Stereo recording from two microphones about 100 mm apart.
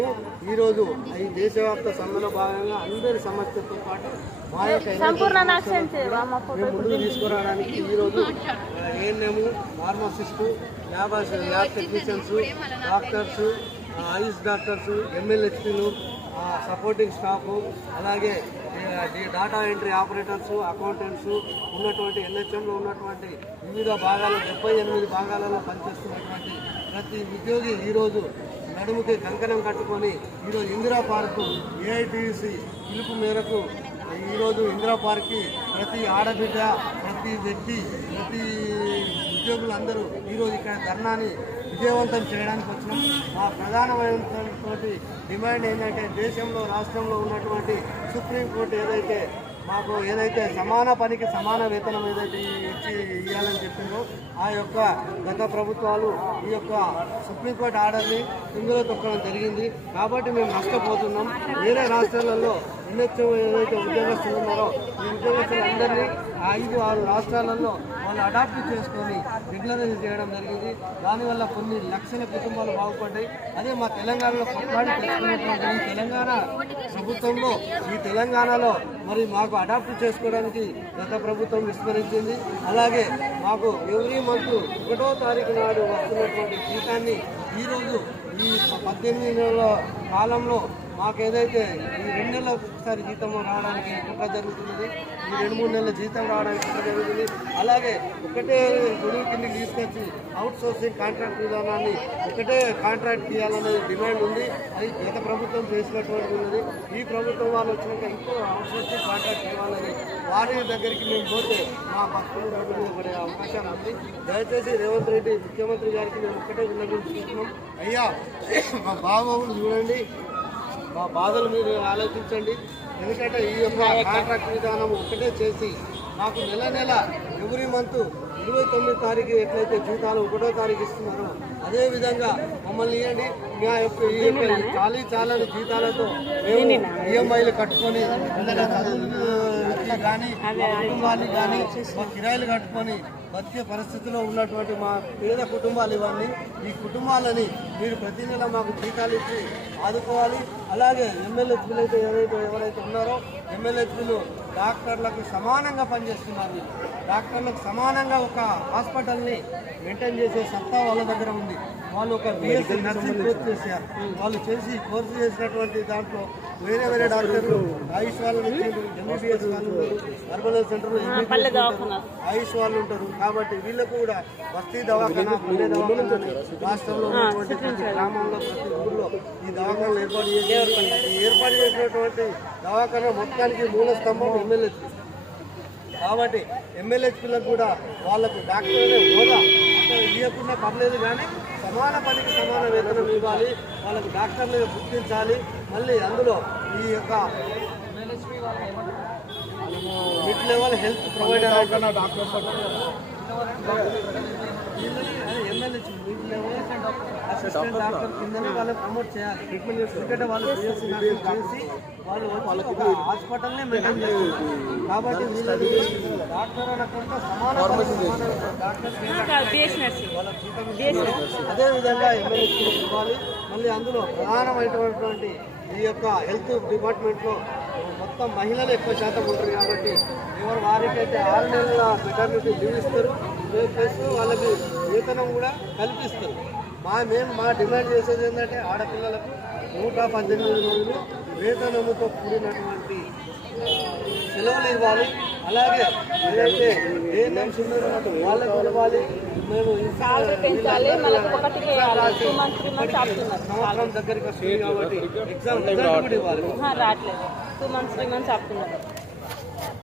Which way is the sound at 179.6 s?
25° left (ahead or behind).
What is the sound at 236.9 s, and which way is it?
Speech, 35° left (ahead or behind).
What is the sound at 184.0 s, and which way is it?
Speech, 20° left (ahead or behind).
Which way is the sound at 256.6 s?
30° left (ahead or behind).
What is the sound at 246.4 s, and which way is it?
Speech, 25° left (ahead or behind).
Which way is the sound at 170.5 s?
20° left (ahead or behind).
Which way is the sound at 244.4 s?
25° left (ahead or behind).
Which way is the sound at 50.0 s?
20° left (ahead or behind).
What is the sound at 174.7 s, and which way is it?
Speech, 30° left (ahead or behind).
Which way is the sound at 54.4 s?
25° left (ahead or behind).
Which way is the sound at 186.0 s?
20° left (ahead or behind).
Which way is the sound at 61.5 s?
15° left (ahead or behind).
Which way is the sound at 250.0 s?
30° left (ahead or behind).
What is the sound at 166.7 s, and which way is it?
Speech, 25° left (ahead or behind).